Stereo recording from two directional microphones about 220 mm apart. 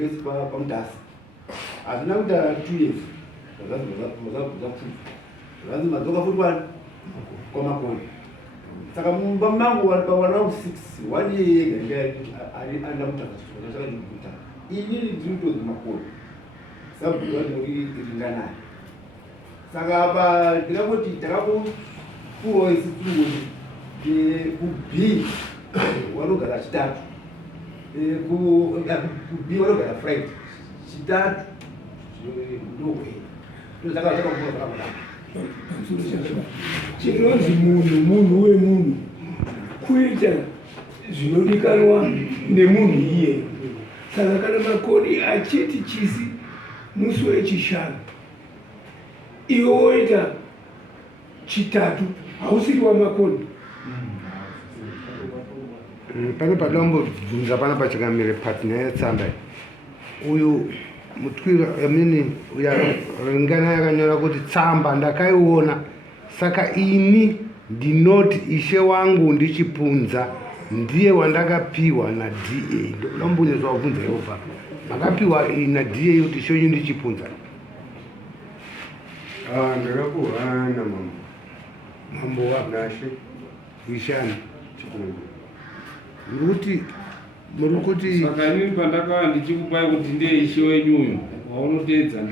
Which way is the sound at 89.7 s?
55° left (ahead or behind).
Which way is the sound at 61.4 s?
15° left (ahead or behind).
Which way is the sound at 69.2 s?
15° left (ahead or behind).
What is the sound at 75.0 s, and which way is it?
A man's voice, 20° left (ahead or behind).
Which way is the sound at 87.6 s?
55° left (ahead or behind).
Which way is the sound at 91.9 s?
55° left (ahead or behind).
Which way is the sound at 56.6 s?
25° left (ahead or behind).